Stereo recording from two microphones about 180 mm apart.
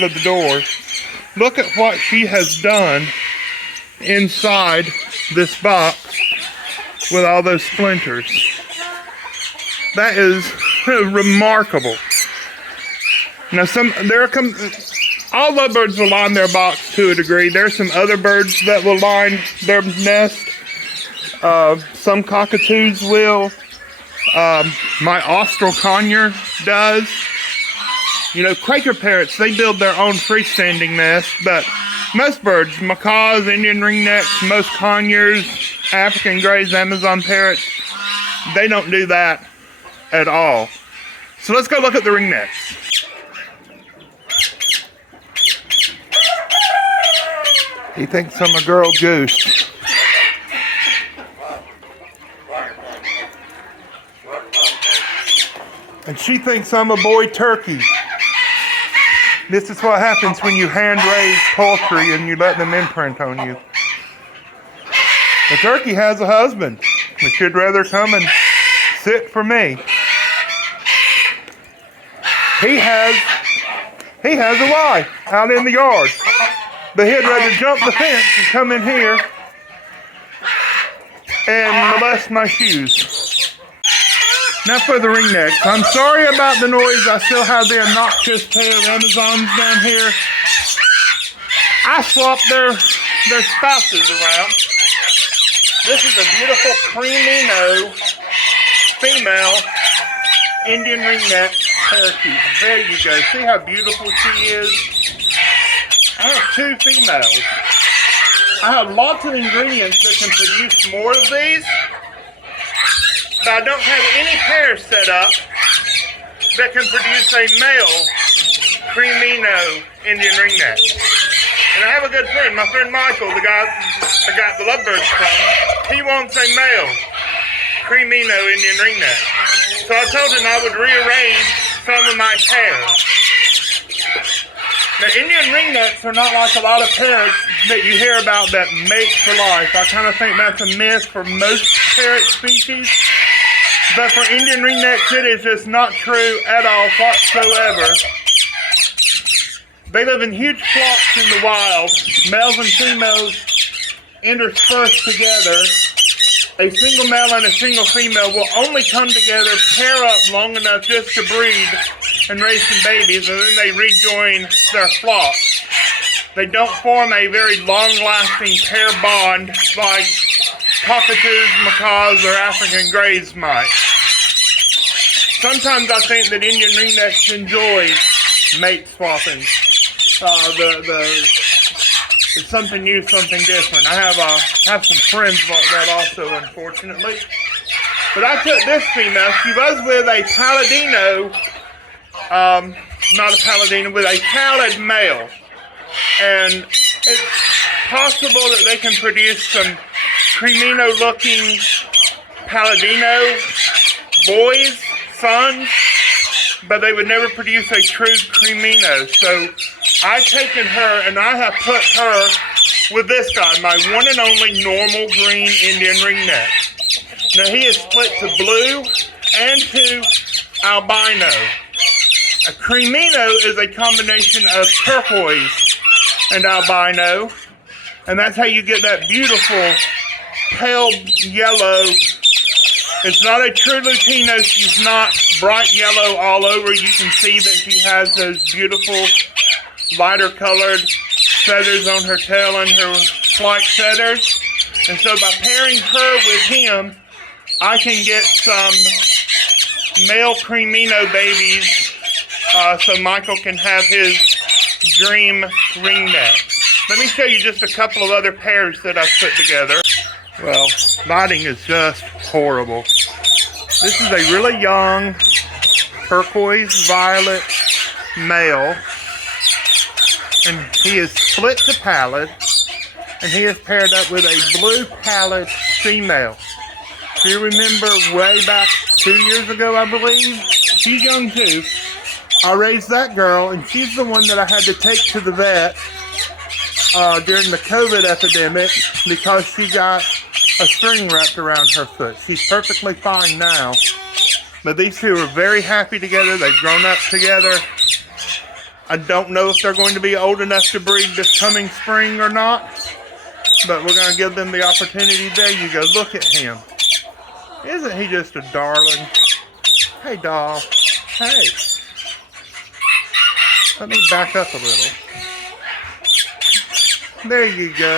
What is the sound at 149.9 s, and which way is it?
A man's voice, 10° left (ahead or behind).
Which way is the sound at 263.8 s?
10° left (ahead or behind).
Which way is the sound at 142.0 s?
10° left (ahead or behind).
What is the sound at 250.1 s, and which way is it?
Speech, 5° left (ahead or behind).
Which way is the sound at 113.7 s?
Centre (ahead or behind).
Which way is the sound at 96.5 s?
Centre (ahead or behind).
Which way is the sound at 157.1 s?
15° left (ahead or behind).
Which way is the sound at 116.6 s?
Centre (ahead or behind).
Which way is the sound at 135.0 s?
10° right (ahead or behind).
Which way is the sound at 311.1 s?
5° left (ahead or behind).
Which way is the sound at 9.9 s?
Centre (ahead or behind).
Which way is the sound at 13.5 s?
Centre (ahead or behind).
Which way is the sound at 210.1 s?
10° left (ahead or behind).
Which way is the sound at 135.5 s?
10° left (ahead or behind).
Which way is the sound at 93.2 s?
Centre (ahead or behind).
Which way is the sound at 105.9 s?
15° left (ahead or behind).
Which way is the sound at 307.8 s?
15° left (ahead or behind).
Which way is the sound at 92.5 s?
15° left (ahead or behind).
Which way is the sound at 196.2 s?
Centre (ahead or behind).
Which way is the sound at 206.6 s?
5° right (ahead or behind).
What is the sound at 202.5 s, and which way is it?
Speech, 5° right (ahead or behind).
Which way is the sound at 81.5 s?
Centre (ahead or behind).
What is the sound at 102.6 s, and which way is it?
Speech, 10° left (ahead or behind).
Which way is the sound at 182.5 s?
15° left (ahead or behind).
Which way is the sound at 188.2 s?
10° left (ahead or behind).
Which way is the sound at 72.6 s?
10° left (ahead or behind).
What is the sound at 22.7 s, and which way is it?
Speech, 10° left (ahead or behind).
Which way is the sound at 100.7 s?
10° left (ahead or behind).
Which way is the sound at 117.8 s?
20° left (ahead or behind).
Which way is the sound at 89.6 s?
25° left (ahead or behind).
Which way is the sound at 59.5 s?
Centre (ahead or behind).